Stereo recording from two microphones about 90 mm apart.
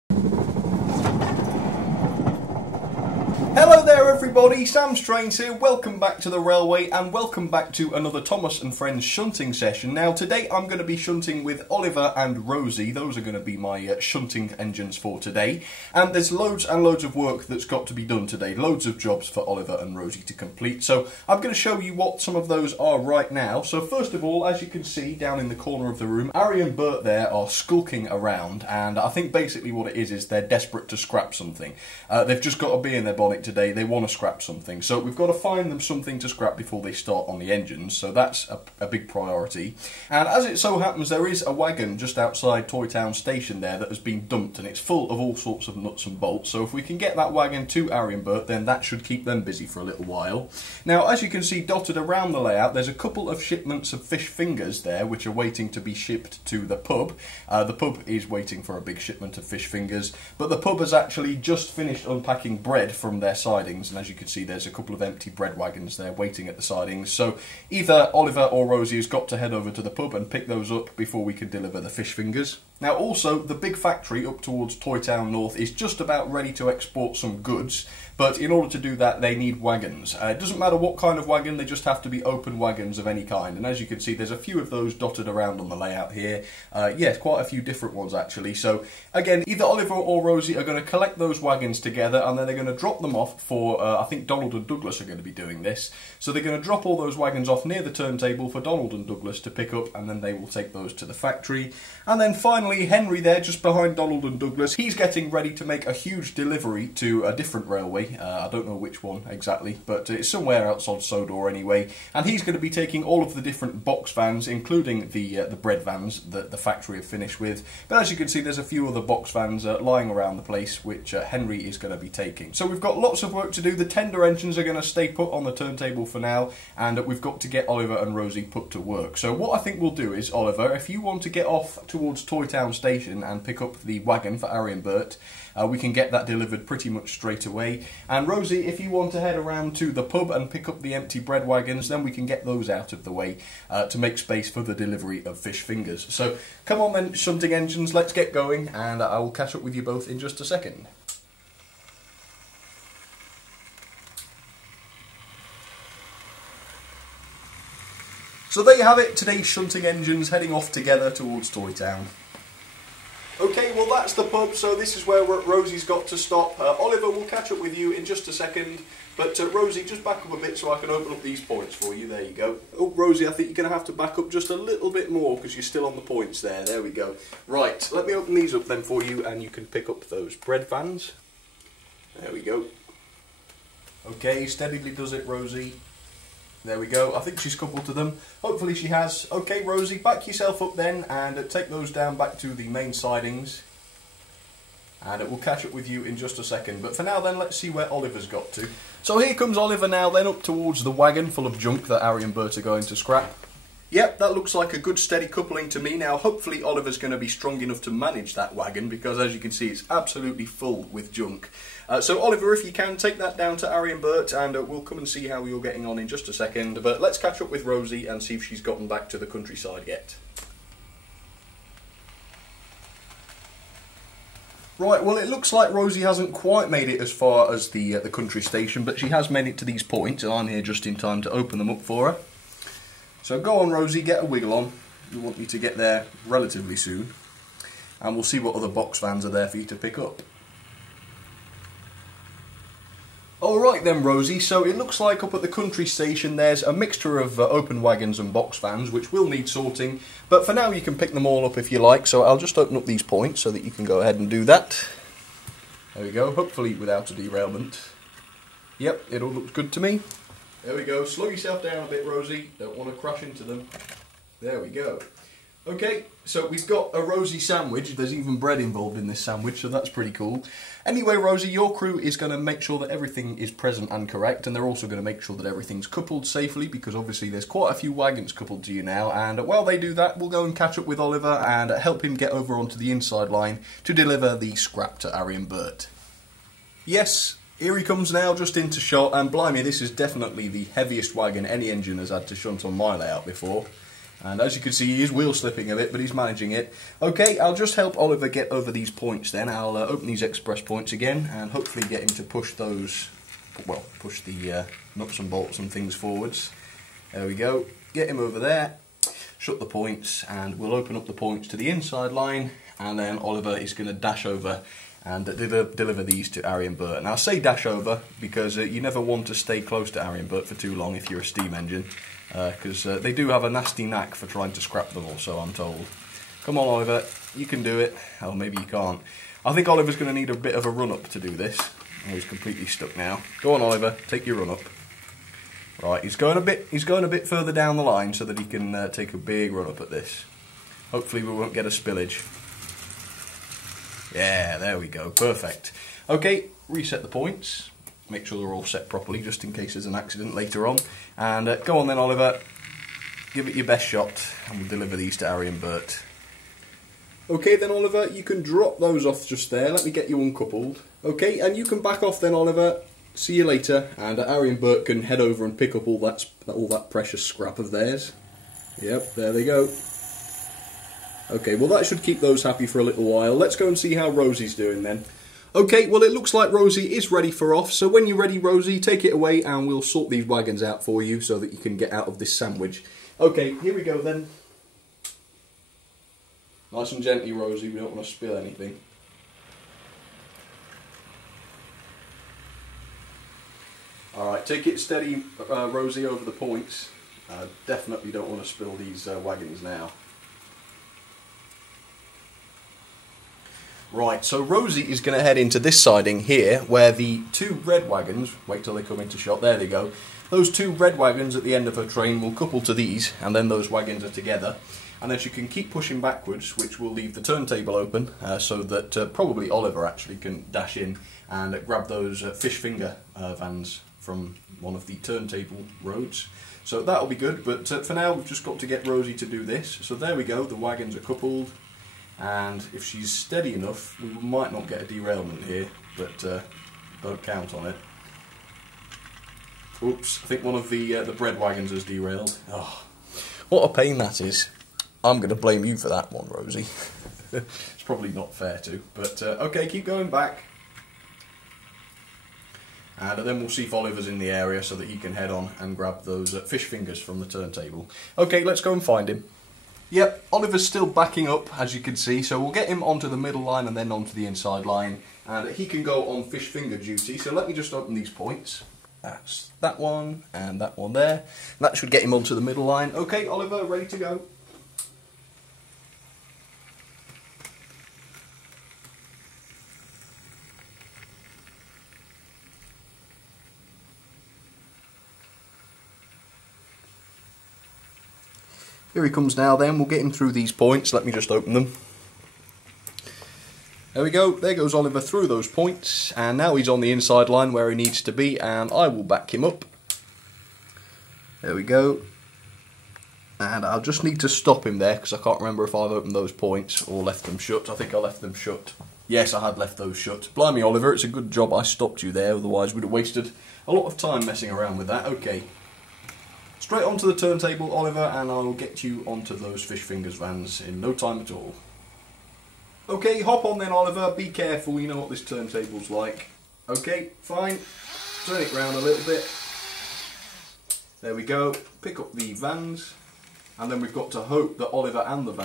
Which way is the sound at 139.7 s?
20° left (ahead or behind).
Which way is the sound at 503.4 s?
10° right (ahead or behind).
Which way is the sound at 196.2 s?
40° left (ahead or behind).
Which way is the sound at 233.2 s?
35° left (ahead or behind).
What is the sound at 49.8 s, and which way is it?
Speech, 45° left (ahead or behind).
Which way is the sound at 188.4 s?
50° left (ahead or behind).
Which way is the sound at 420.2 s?
35° right (ahead or behind).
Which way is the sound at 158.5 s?
45° left (ahead or behind).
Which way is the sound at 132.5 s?
25° left (ahead or behind).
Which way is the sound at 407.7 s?
25° right (ahead or behind).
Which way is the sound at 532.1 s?
10° right (ahead or behind).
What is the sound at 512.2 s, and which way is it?
Speech, 20° right (ahead or behind).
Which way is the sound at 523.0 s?
5° right (ahead or behind).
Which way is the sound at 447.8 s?
35° right (ahead or behind).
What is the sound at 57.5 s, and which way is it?
Speech, 20° left (ahead or behind).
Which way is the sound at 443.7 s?
30° left (ahead or behind).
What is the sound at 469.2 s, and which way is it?
Speech, 40° left (ahead or behind).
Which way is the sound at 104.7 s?
15° left (ahead or behind).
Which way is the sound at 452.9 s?
35° right (ahead or behind).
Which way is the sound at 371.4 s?
25° left (ahead or behind).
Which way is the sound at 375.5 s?
5° left (ahead or behind).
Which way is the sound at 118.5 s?
30° left (ahead or behind).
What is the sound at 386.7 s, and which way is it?
Speech, 5° right (ahead or behind).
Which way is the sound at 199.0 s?
20° right (ahead or behind).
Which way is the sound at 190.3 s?
45° left (ahead or behind).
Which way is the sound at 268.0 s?
60° right (ahead or behind).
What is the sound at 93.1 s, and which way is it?
Speech, 15° left (ahead or behind).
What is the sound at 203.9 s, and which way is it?
Speech, 15° left (ahead or behind).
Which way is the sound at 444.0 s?
50° left (ahead or behind).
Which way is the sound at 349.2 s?
35° left (ahead or behind).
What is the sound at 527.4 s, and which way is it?
Electric toothbrush, centre (ahead or behind).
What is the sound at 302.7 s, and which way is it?
Speech, 35° left (ahead or behind).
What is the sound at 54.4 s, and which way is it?
Speech, 20° left (ahead or behind).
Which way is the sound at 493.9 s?
Centre (ahead or behind).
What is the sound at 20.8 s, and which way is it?
A man's voice, 25° left (ahead or behind).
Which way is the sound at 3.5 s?
25° left (ahead or behind).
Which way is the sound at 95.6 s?
15° left (ahead or behind).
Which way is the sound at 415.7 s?
35° right (ahead or behind).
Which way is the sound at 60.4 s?
25° left (ahead or behind).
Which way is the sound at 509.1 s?
20° right (ahead or behind).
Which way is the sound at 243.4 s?
20° left (ahead or behind).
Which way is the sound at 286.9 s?
30° left (ahead or behind).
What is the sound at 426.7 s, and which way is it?
Speech, 40° right (ahead or behind).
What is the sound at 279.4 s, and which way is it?
Speech, 45° right (ahead or behind).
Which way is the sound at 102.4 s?
25° left (ahead or behind).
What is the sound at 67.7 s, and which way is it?
Speech, 25° left (ahead or behind).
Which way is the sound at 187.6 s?
40° left (ahead or behind).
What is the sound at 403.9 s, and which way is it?
Speech, 25° right (ahead or behind).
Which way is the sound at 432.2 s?
35° right (ahead or behind).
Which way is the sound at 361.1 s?
25° left (ahead or behind).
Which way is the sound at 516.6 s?
40° right (ahead or behind).